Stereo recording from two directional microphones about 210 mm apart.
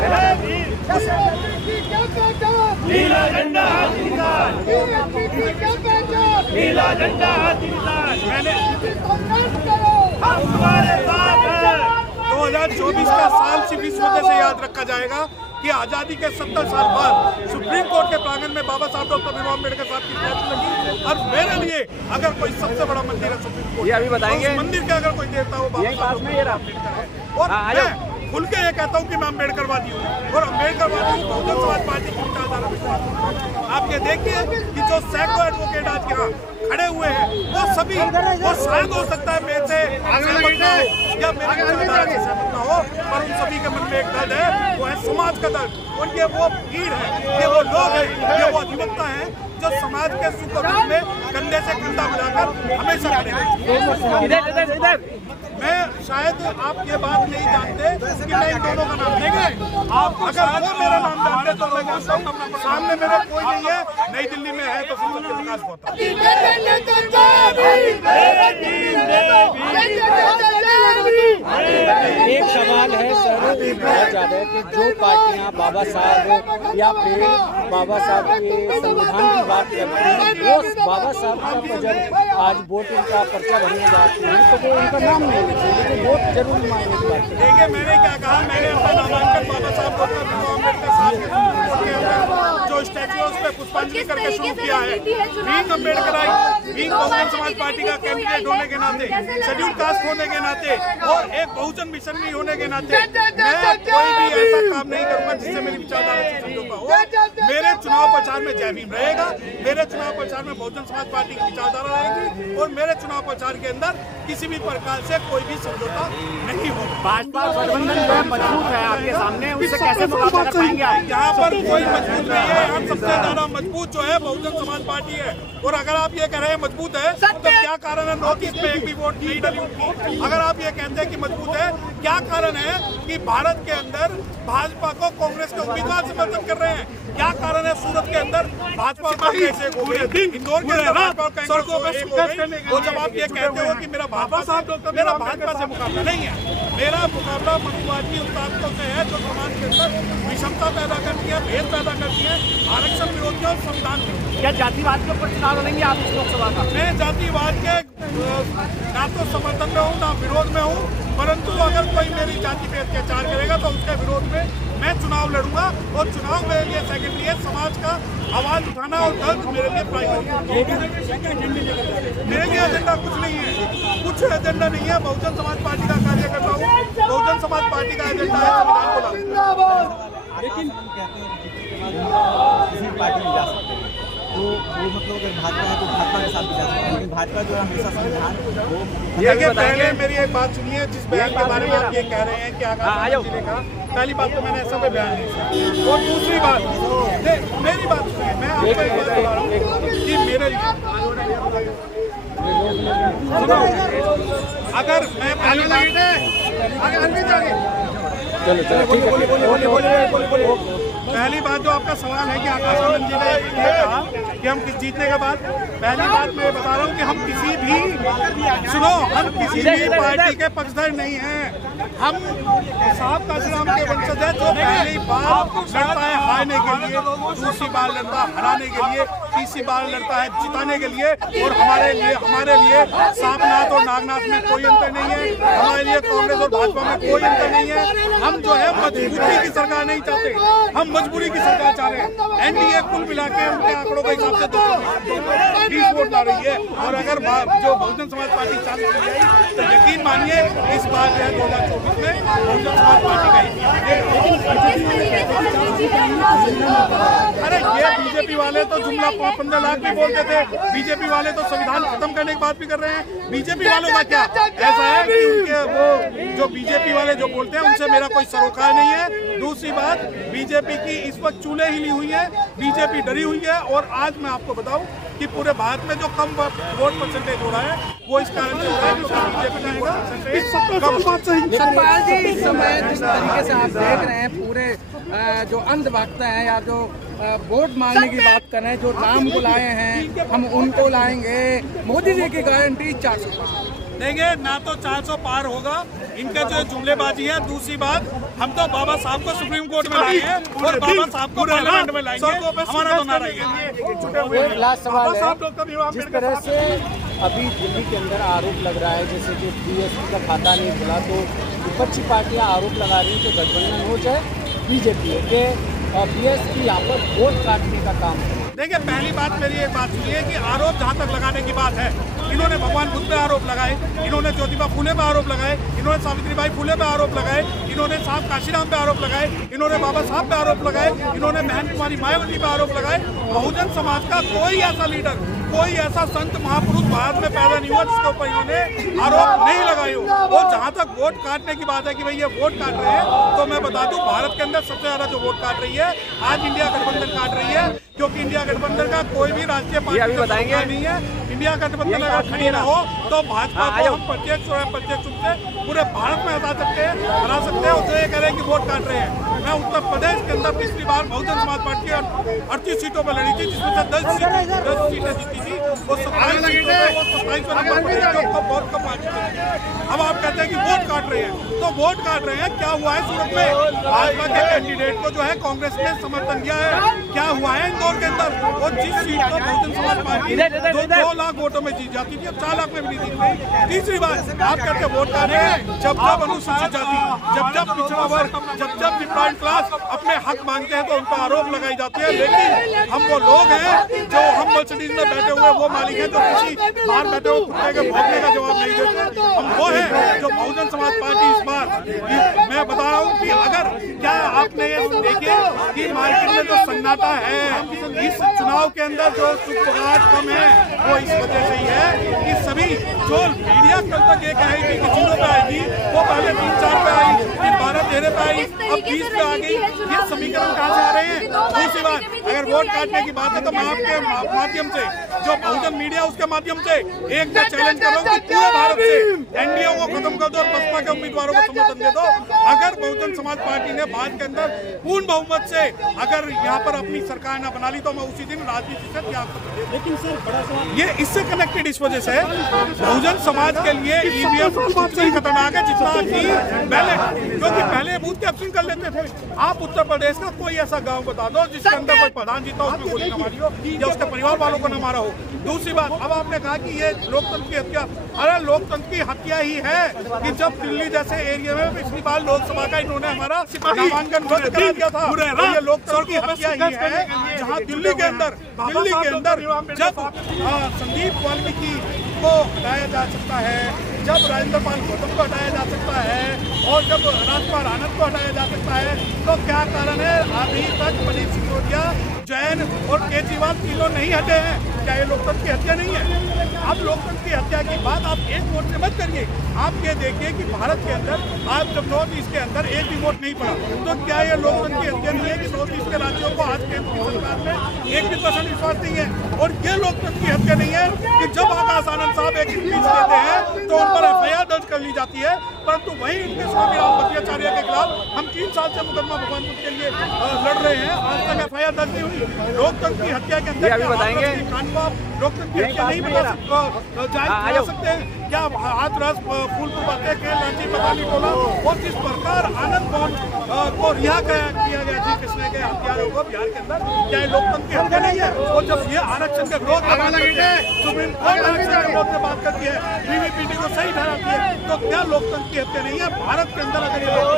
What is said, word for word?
नीला झंडा हाथी निकाल, नीला झंडा हाथी निकाल। मैंने हम तुम्हारे साथ हैं। दो हजार चौबीस का साल सिर्फ इस वजह से याद रखा जाएगा कि आज़ादी के सत्तर साल बाद सुप्रीम कोर्ट के प्रांगण में बाबा साहब डॉक्टर भीमराव अम्बेडकर साहब की बैठक लगी। और मेरे लिए अगर कोई सबसे बड़ा मंदिर है सुप्रीम कोर्ट, ये अभी बताएंगे, तो मंदिर के अगर कोई देवता हो बाबा साहब अम्बेडकर है। और मैं खुल के ये कहता हूँ कि मैं अम्बेडकरवादी हूँ और अम्बेडकरवादी हूँ बहुजन समाज पार्टी की विचारधारा विश्वास। आप ये देखिए कि जो सैकड़ों एडवोकेट आज यहाँ खड़े हुए हैं वो सभी, वो शायद हो सकता है मेरे से सहमत ना हो या मेरी विचारधारा से सहमत ना हो, पर उन सभी के मन में एक दर्द है, वो है समाज का दर्द। उनके वो भीड़ है, ये वो लोग हैं, ये वो अधिवक्ता हैं जो समाज के सुख दुख में कंधे से कंधा मिलाकर हमेशा खड़े हैं। मैं शायद आप ये बात नहीं जानते कि मैं इन दोनों का नाम देंगे। आप अगर वो मेरा नाम जानते तो मैं जानता हूँ। सामने मेरे कोई नहीं है, नई दिल्ली में है तो फिर सबके विकास होता है। एक सवाल है सर, बहुत ज्यादा है कि जो पार्टियां बाबा साहब या फिर बाबा साहब के संविधान की बात करती हैं, वो बाबा साहब का जब आज वोटिंग का पर्चा भरने जाती है तो वो उनका नाम नहीं लेते, लेकिन वोट जरूर मांगने की बात है। देखिए मैंने क्या कहा, मैंने अपना नामांकन बाबा साहब डॉक्टर भीमराव अम्बेडकर साहब के जो स्टैच्यू है उस पर पुष्पांजलि करके शुरू किया है। Being Ambedkarite, being Bahujan Samaj party का कैंडिडेट होने के नाते, शेड्यूल कास्ट होने के नाते और एक बहुजन मिशनरी होने के नाते मैं कोई भी ऐसा काम नहीं करूंगा जिससे मेरी विचारधारा से समझौता हो। मेरे चुनाव प्रचार में जय भीम रहेगा, मेरे चुनाव प्रचार में बहुजन समाज पार्टी की विचारधारा रहेगी और मेरे चुनाव प्रचार के अंदर किसी भी प्रकार से कोई भी समझौता नहीं होगा। भाजपा गठबंधन जो है मजबूत है आपके सामने, उससे कैसे मुकाबला कर पाएंगे आप? यहाँ पर कोई मजबूत नहीं है, हम सबसे ज्यादा मजबूत जो है बहुजन समाज पार्टी है। और अगर आप ये कह रहे हैं मजबूत है तो क्या कारण है नॉर्थ ईस्ट में एक भी वोट नहीं डली उनकी? अगर आप ये कहते हैं कि मजबूत है, क्या कारण है कि भारत के अंदर भाजपा को कांग्रेस के उम्मीदवार समर्थन कर रहे हैं? क्या कारण है सूरत के अंदर भाजपा कांग्रेस एक हो गई, इंदौर के अंदर सड़कों पर शिकायत करने के? जब आप ये कहते हो कि मेरा भाजपा साहब मेरा भाजपा से मुकाबला नहीं है, मेरा मुकाबला मनुवादी उन ताकतों से है जो समाज के अंदर विषमता पैदा करती है, भेद पैदा करती है, आरक्षण विरोधी और संविधान विरोधी। क्या जातिवाद के ऊपर चुनाव लड़ेंगे आप इस लोकसभा का? मैं जातिवाद के ना तो समर्थन में हूँ ना विरोध में हूँ, परंतु अगर कोई मेरी जाति पे अत्याचार करेगा तो उसके विरोध में मैं चुनाव लड़ूंगा। और चुनाव मेरे लिए सेकेंडरी है, समाज का आवाज उठाना और दर्द मेरे लिए प्राइमरी। मेरे लिए एजेंडा कुछ नहीं है, कुछ एजेंडा नहीं है। बहुजन समाज पार्टी का कार्यकर्ता हूँ, बहुजन समाज पार्टी का एजेंडा है संविधान को लागू। लेकिन किसी पार्टी में जा सकते हैं तो वो मतलब अगर भाजपा है तो भाजपा के साथ भी जा सकते हैं, लेकिन भाजपा जो हमेशा संविधान वो देखिए। पहले मेरी एक बात सुनिए, जिस बयान के बारे में आप ये कह रहे हैं कि आकाश जिले का, पहली बात तो मैंने ऐसा कोई बयान नहीं किया। और दूसरी बात मेरी बात सुनिए, मैं आपको एक बात बता रहा हूँ कि मेरे अगर मैं पहली बात चलो चलो ठीक है, पहली बात जो आपका सवाल है कि आकाशानंद जी ने कहा कि हम किस जीतने के बाद, पहली बात मैं बता रहा हूँ कि हम किसी भी सुनो हम किसी भी पार्टी के पक्षधर नहीं हैं। हम साहब काशीराम के वंशज है जो पहली बार लड़ता है हारने के लिए, दूसरी बार लड़ता है हराने के लिए, तीसरी बार लड़ता है जिताने के लिए। और हमारे लिए हमारे लिए सांपनाथ और नागनाथ में कोई अंतर नहीं है, हमारे लिए कांग्रेस और भाजपा में कोई अंतर नहीं है। हम जो है मजबूरी की सरकार नहीं चाहते, हम मजबूरी की सरकार चाह रहे हैं। एनडीए कुल मिला के उनके आंकड़ों के हिसाब से बीस वोट ला रही है, और अगर जो बहुजन समाज पार्टी चालू की जाए तो यकीन मानिए इस बार जो है दो हजार चौबीस में बहुजन समाज पार्टी का ही। अरे ये बीजेपी वाले तो जुमला पंद्रह लाख भी बोलते थे, बीजेपी वाले तो संविधान खत्म करने की बात भी कर रहे हैं। बीजेपी वालों का क्या ऐसा है कि उनके वो जो बीजेपी वाले जो बोलते हैं उनसे मेरा कोई सरोकार नहीं है। दूसरी बात, बीजेपी की इस वक्त चूल्हे हिली हुई है, बीजेपी डरी हुई है। और आज मैं आपको बताऊं कि पूरे भारत में जो कम वोट परसेंटेज हो रहा है वो इस कारण से हो रहा है क्योंकि बीजेपी का वोट परसेंटेज कम। सतपाल जी, इस समय जिस तरीके से आप देख रहे हैं पूरे जो अंधभक्त हैं या जो वोट मांगने की बात कर रहे हैं, जो राम को लाए हैं हम उनको लाएंगे। मोदी जी की गारंटी चार सौ पार देंगे, ना तो चार सौ पार होगा। इनका जो जुमलेबाजी है। दूसरी बात, हम तो बाबा साहब को सुप्रीम कोर्ट में लाएंगे और बाबा साहब को पार्लियामेंट में लाएंगे। हमारा तो नारा है। लास्ट सवाल है, जिस तरह से अभी दिल्ली के अंदर आरोप लग रहा है जैसे कि बीएसपी का खाता नहीं खुला, तो विपक्षी पार्टियां आरोप लगा रही हैं कि गठबंधन हो जाए बीजेपी है कि बीएसपी यहाँ पर वोट काटने का काम है। देखिए, पहली बात मेरी एक बात सुनिए कि आरोप जहाँ तक लगाने की बात है, इन्होंने भगवान बुद्ध पे आरोप लगाए, इन्होंने ज्योतिबा फुले पे आरोप लगाए, इन्होंने सावित्रीबाई फुले पे आरोप लगाए, इन्होंने साहब काशीराम पे आरोप लगाए, इन्होंने बाबा साहब पे आरोप लगाए, इन्होंने बहन कुमारी मायावती पे आरोप लगाए। बहुजन समाज का कोई ऐसा लीडर, कोई ऐसा संत महापुरुष भारत में पैदा नहीं हुआ जिसके ऊपर इन्होंने आरोप नहीं लगाए हो। और जहाँ तक वोट काटने की बात है कि भाई ये वोट काट रहे हैं, तो मैं बता दूं भारत के अंदर सबसे ज्यादा जो वोट काट रही है आज इंडिया गठबंधन काट रही है, क्योंकि इंडिया गठबंधन का कोई भी राष्ट्रीय पार्टी बताएंगे नहीं है। इंडिया गठबंधन अगर खड़ी ना हो तो भाजपा को हम प्रत्यक्ष और अप्रत्यक्ष रूप से पूरे भारत में हटा सकते हैं, हरा सकते हैं। उससे ये कह रहे हैं कि वोट काट रहे हैं। मैं उत्तर प्रदेश के अंदर पिछली बार बहुजन समाज पार्टी अड़तीस सीटों पर लड़ी थी, जिसमें से दस सीटें दस सीटें जीती थी। वो सत्ताईस सीटों पर वो सत्ताईसवें नंबर पर थी, उसको बहुत कम मार्जिन थी। अब आप कहते हैं कि वोट काट रहे हैं, तो वोट काट रहे हैं। क्या हुआ है सूरत में? भाजपा के कैंडिडेट को जो है कांग्रेस ने समर्थन दिया है। क्या हुआ है इंदौर के अंदर? वो जिस सीट को बहुजन समाज पार्टी दो, दो लाख वोटों में जीत जाती थी, अब चार लाख में भी नहीं जीत पाई। तीसरी बात, आप कहते हैं वोट काट रहे हैं। जब जब अनुसूचित जाति, जब जब पिछड़ा वर्ग, जब जब डिप्राइव्ड क्लास अपने हक मांगते हैं तो उन पर आरोप लगाई जाती है। लेकिन हम वो लोग हैं जो हम मर्सिडीज में बैठे हुए वो मालिक हैं जो किसी बाहर बैठे हुए कुत्ते के भौंकने का जवाब नहीं देते। हम वो हैं जो बहुजन समाज पार्टी इस बार, मैं बता रहा हूँ कि अगर क्या आपने ये देखे कि मार्केट में जो सन्नाटा है इस चुनाव के अंदर, जो सुखराहट कम है, वो इस वजह से ही है कि सभी जो मीडिया कल तक ये कहेगी कि जीरो पे आएगी, वो पहले तीन चार पे आई, फिर बारह तेरह पे आई, अब बीस पे आ गई। ये समीकरण कहाँ से आ रहे हैं? दूसरी बात, अगर वोट काटने की बात है तो मैं आपके माध्यम से, जो बहुजन मीडिया उसके माध्यम से एक बार चैलेंज कर रहा हूँ कि पूरे भारत से एनडीए को खत्म कर दो और बसपा के उम्मीदवारों को समर्थन दे दो। अगर बहुजन समाज पार्टी ने भारत के अंदर पूर्ण बहुमत से अगर यहाँ पर अपनी सरकार न बना ली तो मैं उसी दिन राजनीति से त्याग करूँ। लेकिन सर बड़ा सवाल ये इससे कनेक्टेड इस वजह से बहुजन समाज के लिए ईवीएम सबसे ही खतरनाक है जितना कि बैलेट, क्योंकि पहले बूथ कैप्चरिंग कर लेते थे। आप उत्तर प्रदेश का कोई ऐसा गांव बता दो जिसके अंदर कोई प्रधान जीता हो, उसमें गोली न मारी हो या उसके परिवार वालों को न मारा हो। दूसरी बात, अब आपने कहा कि ये लोकतंत्र की हत्या, अरे लोकतंत्र की हत्या ही है कि जब दिल्ली जैसे एरिया में पिछली बार लोकसभा का इन्होंने हमारा नामांकन रद्द करा दिया था, ये लोकतंत्र की हत्या ही है। जहाँ दिल्ली के अंदर दिल्ली के अंदर जब संदीप वाल्मीकि को हटाया जा सकता है, जब राजेंद्र पाल गौतम को हटाया जा सकता है और जब राजपाल आनंद को हटाया जा सकता है, तो क्या कारण है अभी तक मनीष सिसोदिया, जैन और केजरीवाल तीनों नहीं हटे हैं? क्या ये लोकतंत्र की हत्या नहीं है? अब लोकतंत्र की हत्या की बात आप एक वोट से मत करिए। आप ये देखिए कि भारत के अंदर आप जब नॉर्थ ईस्ट के अंदर एक भी वोट नहीं पड़ा, तो क्या ये लोकतंत्र की हत्या नहीं है कि नॉर्थ ईस्ट के राज्यों को आज केंद्र की सरकार में एक भी परसेंट विश्वास नहीं है? और ये लोकतंत्र की हत्या नहीं है कि जब आकाश आनंद साहब एक स्पीच देते हैं तो उन पर एफ आई आर दर्ज कर ली जाती है, परंतु वहीं इनके स्वामी राम भट्टाचार्य के खिलाफ हम तीन साल से मुकदमा भगवानपुर के लिए लड़ रहे हैं, आज तक एफ आई आर दर्ज नहीं हुई। लोकतंत्र की हत्या के अंदर लोकतंत्र की हत्या नहीं बता सकते हैं क्या? हाथरस फूलपुर बातें के लाठी पताली बोला और जिस प्रकार आनंद मोहन को रिहा किया गया जी कृष्ण के हत्यारों को बिहार के अंदर, क्या ये लोकतंत्र की हत्या नहीं है? और जब ये आरक्षण के विरोध में बात करती है, सुप्रीम कोर्ट आरक्षण के विरोध में बात करती है, बीवीपीटी को सही ठहराती है, तो क्या लोकतंत्र की हत्या नहीं है? भारत के अंदर अगर ये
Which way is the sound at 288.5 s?
40° right (ahead or behind).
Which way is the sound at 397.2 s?
5° left (ahead or behind).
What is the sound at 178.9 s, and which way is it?
A man's voice, 20° left (ahead or behind).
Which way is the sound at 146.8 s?
Centre (ahead or behind).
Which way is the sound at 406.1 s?
40° left (ahead or behind).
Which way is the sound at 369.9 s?
Centre (ahead or behind).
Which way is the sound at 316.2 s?
20° left (ahead or behind).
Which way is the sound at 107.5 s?
Centre (ahead or behind).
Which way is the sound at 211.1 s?
Centre (ahead or behind).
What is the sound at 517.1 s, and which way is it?
Speech, centre (ahead or behind).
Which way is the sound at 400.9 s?
45° left (ahead or behind).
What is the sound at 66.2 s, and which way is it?
Speech, 40° right (ahead or behind).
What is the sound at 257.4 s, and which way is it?
Chatter, 5° left (ahead or behind).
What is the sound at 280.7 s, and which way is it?
Speech, 5° left (ahead or behind).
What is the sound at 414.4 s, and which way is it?
A man's voice, 50° right (ahead or behind).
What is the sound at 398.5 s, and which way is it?
Speech, 35° left (ahead or behind).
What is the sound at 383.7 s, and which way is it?
Speech, centre (ahead or behind).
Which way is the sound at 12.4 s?
Centre (ahead or behind).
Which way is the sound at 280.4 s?
15° left (ahead or behind).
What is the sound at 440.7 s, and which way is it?
A man's voice, centre (ahead or behind).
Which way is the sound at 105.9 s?
30° right (ahead or behind).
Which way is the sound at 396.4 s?
25° left (ahead or behind).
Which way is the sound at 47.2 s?
Centre (ahead or behind).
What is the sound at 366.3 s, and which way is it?
Speech, 50° left (ahead or behind).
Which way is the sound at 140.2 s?
Centre (ahead or behind).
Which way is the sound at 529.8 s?
55° left (ahead or behind).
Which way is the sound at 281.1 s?
15° left (ahead or behind).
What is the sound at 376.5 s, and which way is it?
Speech, 5° left (ahead or behind).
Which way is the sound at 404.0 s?
5° left (ahead or behind).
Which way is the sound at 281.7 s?
45° right (ahead or behind).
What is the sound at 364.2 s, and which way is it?
A man's voice, 15° right (ahead or behind).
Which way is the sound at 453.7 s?
5° left (ahead or behind).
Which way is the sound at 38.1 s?
15° right (ahead or behind).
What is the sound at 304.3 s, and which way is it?
Speech, 20° left (ahead or behind).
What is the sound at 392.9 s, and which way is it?
Speech, centre (ahead or behind).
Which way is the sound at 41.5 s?
50° left (ahead or behind).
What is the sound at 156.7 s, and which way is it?
Speech, 5° left (ahead or behind).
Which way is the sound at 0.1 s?
5° right (ahead or behind).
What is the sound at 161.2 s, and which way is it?
Speech, 5° left (ahead or behind).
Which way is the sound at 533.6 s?
5° left (ahead or behind).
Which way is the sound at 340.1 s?
20° left (ahead or behind).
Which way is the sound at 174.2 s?
Centre (ahead or behind).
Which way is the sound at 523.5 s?
5° left (ahead or behind).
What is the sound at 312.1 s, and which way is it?
Speech, 20° left (ahead or behind).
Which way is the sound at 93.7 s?
Centre (ahead or behind).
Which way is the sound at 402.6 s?
5° left (ahead or behind).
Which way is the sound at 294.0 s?
Centre (ahead or behind).